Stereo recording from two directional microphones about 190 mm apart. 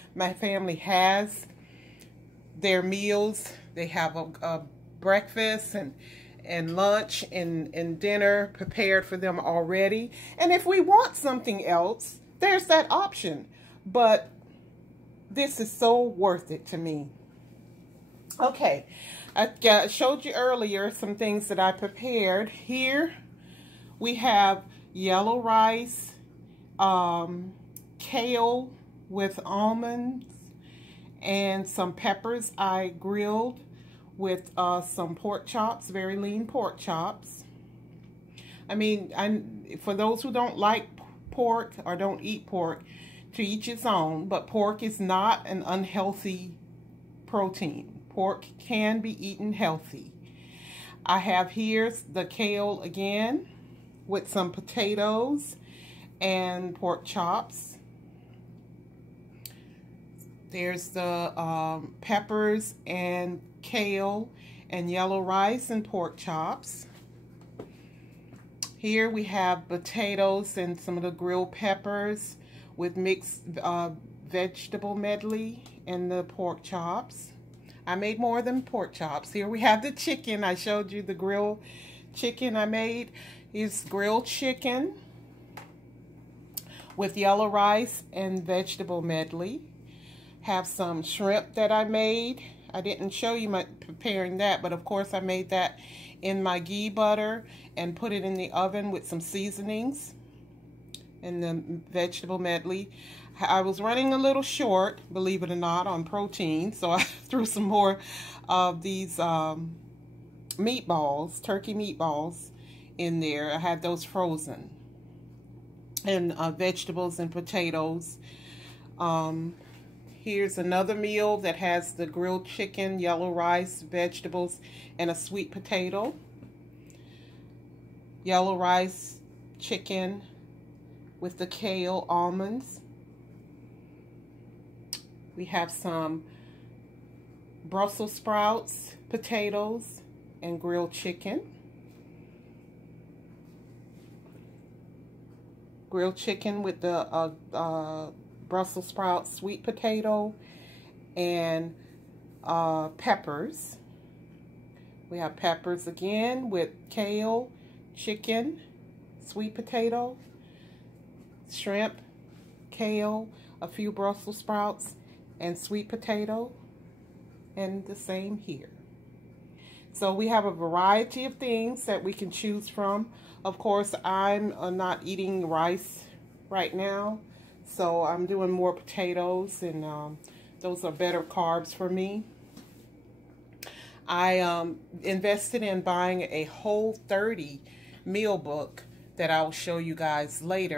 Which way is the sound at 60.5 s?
Centre (ahead or behind).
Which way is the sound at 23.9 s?
10° right (ahead or behind).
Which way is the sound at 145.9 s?
5° right (ahead or behind).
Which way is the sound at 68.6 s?
5° right (ahead or behind).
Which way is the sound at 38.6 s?
5° right (ahead or behind).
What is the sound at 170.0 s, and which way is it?
Speech, 10° right (ahead or behind).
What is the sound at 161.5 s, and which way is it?
Speech, 5° right (ahead or behind).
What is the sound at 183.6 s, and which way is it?
Speech, centre (ahead or behind).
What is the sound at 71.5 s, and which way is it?
A woman's voice, 5° right (ahead or behind).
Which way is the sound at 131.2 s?
5° right (ahead or behind).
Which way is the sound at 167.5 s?
10° right (ahead or behind).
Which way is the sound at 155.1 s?
10° right (ahead or behind).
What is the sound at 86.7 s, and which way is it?
A woman's voice, 5° right (ahead or behind).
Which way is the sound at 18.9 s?
10° right (ahead or behind).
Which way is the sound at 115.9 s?
Centre (ahead or behind).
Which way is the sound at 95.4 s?
Centre (ahead or behind).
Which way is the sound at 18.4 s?
20° right (ahead or behind).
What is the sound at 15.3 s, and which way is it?
Speech, 15° right (ahead or behind).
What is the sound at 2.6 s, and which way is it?
Speech, centre (ahead or behind).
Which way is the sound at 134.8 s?
5° right (ahead or behind).